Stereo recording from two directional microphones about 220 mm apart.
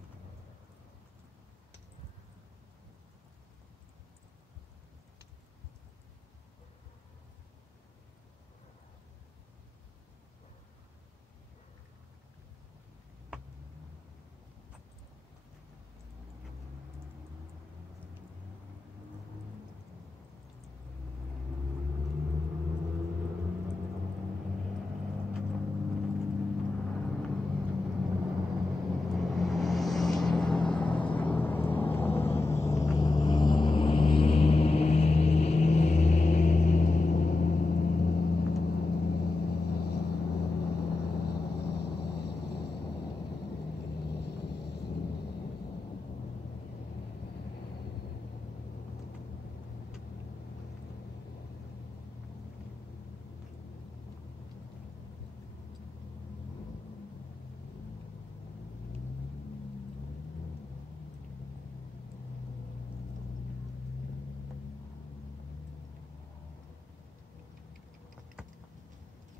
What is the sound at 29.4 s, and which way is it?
Vehicle, centre (ahead or behind).